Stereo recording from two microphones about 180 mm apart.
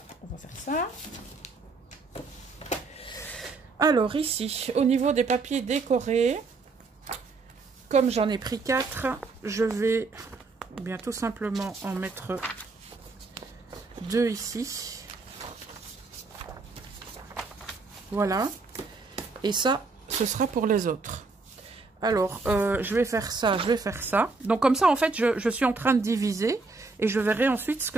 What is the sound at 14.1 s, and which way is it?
Speech, 15° right (ahead or behind).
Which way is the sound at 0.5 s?
45° left (ahead or behind).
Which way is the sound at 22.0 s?
20° right (ahead or behind).